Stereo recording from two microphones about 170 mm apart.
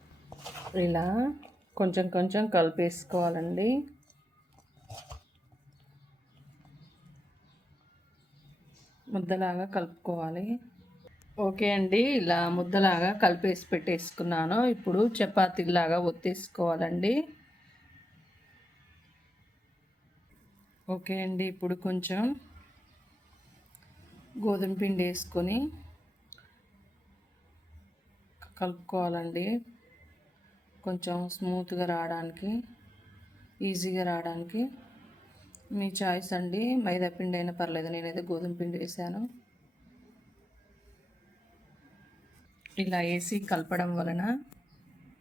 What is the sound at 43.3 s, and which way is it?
A woman's voice, 10° left (ahead or behind).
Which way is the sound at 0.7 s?
15° right (ahead or behind).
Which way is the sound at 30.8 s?
15° left (ahead or behind).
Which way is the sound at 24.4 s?
15° left (ahead or behind).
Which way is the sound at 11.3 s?
5° left (ahead or behind).